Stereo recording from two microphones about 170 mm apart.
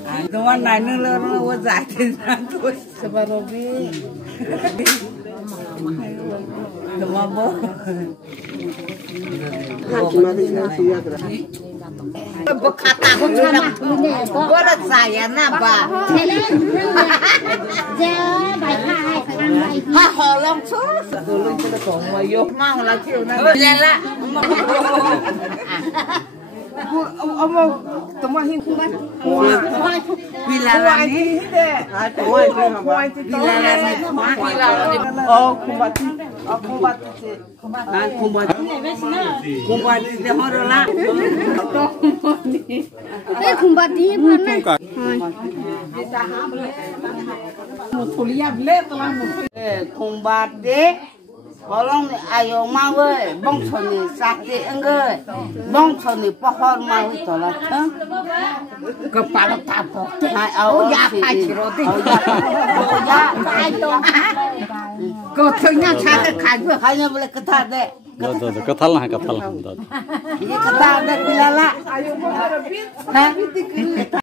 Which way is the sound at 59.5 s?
30° right (ahead or behind).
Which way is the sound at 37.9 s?
65° right (ahead or behind).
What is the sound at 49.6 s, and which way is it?
A man's voice, 10° right (ahead or behind).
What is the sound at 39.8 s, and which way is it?
A man's voice, 50° right (ahead or behind).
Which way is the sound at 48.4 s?
25° right (ahead or behind).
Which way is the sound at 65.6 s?
55° right (ahead or behind).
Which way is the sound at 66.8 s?
25° right (ahead or behind).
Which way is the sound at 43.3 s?
55° left (ahead or behind).